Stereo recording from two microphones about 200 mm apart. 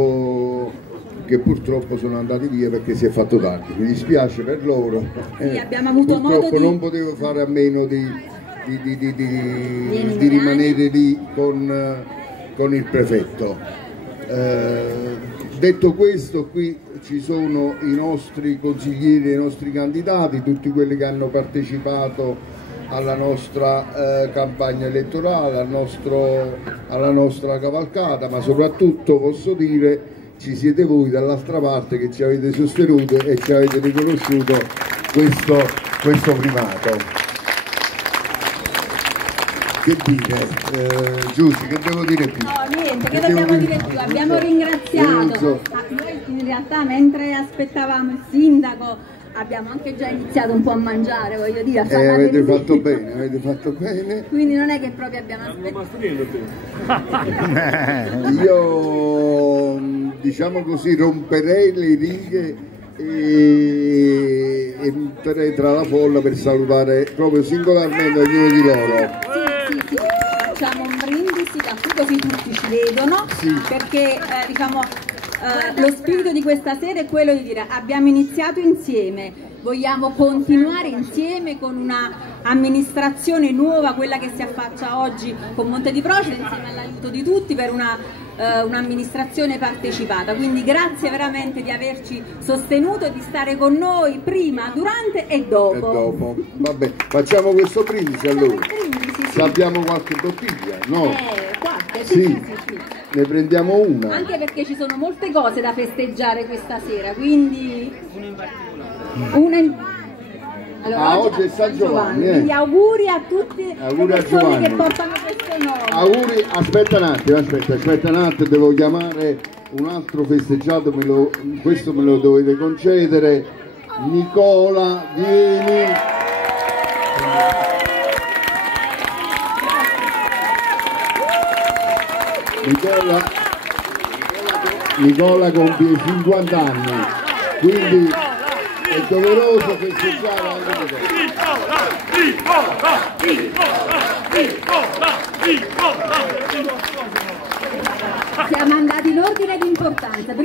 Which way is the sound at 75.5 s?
55° left (ahead or behind).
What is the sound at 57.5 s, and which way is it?
Speech, 15° left (ahead or behind).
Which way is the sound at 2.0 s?
50° left (ahead or behind).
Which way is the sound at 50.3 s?
50° left (ahead or behind).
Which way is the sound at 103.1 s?
30° left (ahead or behind).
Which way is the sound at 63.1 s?
50° left (ahead or behind).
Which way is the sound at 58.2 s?
50° left (ahead or behind).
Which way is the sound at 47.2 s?
45° left (ahead or behind).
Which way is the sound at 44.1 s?
50° left (ahead or behind).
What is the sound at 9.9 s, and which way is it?
Speech, 50° left (ahead or behind).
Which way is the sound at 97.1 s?
50° left (ahead or behind).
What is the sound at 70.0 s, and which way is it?
Run, 45° left (ahead or behind).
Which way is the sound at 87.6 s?
45° left (ahead or behind).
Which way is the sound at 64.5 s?
50° left (ahead or behind).